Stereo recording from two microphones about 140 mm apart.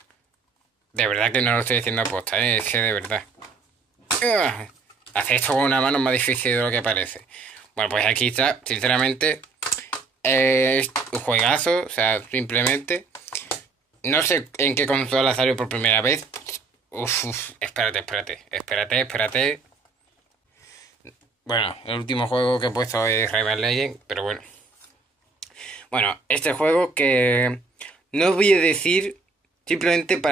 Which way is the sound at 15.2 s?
5° left (ahead or behind).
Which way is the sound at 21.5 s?
40° left (ahead or behind).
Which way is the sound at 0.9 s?
5° left (ahead or behind).